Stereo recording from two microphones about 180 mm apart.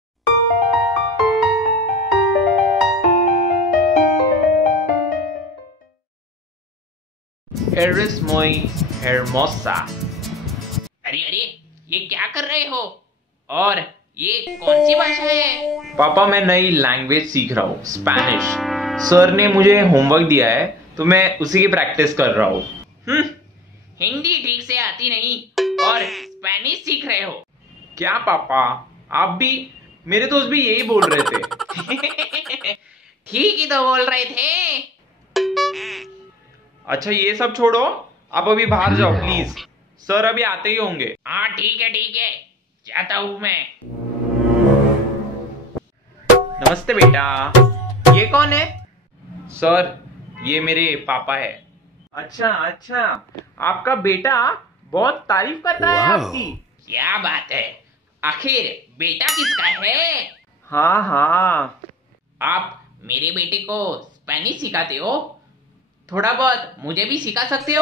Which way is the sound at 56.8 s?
10° right (ahead or behind).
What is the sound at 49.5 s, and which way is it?
Speech, 10° right (ahead or behind).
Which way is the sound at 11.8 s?
15° right (ahead or behind).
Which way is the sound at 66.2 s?
20° right (ahead or behind).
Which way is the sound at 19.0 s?
15° right (ahead or behind).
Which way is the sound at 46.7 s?
5° left (ahead or behind).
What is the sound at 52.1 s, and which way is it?
Speech, 20° left (ahead or behind).